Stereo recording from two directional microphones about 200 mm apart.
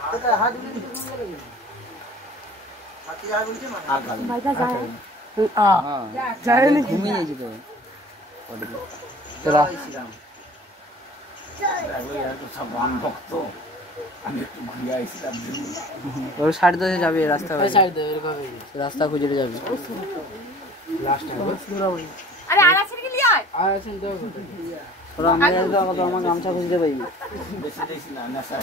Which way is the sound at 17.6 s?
25° left (ahead or behind).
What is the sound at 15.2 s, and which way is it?
Speech, 20° left (ahead or behind).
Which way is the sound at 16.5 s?
Centre (ahead or behind).